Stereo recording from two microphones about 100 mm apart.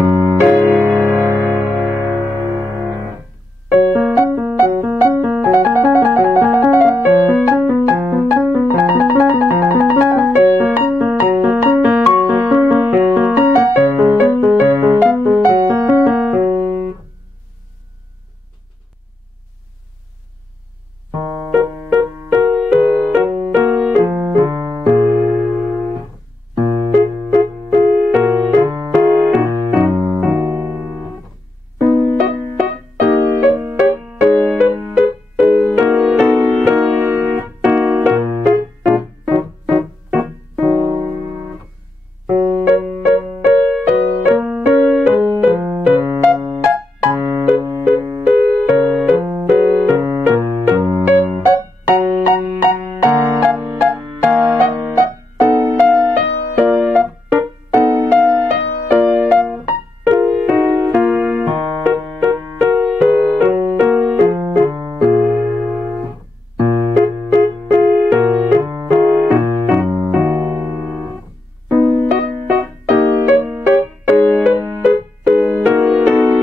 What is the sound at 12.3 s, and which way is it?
Music, 25° right (ahead or behind).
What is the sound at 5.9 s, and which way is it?
Piano, 25° right (ahead or behind).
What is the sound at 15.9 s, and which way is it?
Keyboard, 5° right (ahead or behind).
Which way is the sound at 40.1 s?
5° right (ahead or behind).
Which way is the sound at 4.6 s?
30° right (ahead or behind).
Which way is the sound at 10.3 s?
15° right (ahead or behind).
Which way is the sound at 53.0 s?
20° right (ahead or behind).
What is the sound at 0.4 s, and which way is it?
Music, 20° right (ahead or behind).